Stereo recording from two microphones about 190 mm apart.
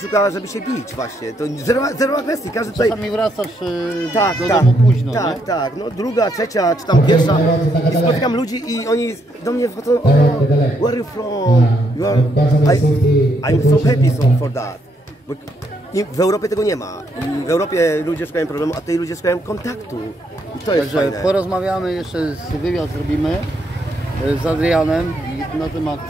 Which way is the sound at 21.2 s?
5° right (ahead or behind).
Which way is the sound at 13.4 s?
15° left (ahead or behind).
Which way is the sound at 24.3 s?
5° right (ahead or behind).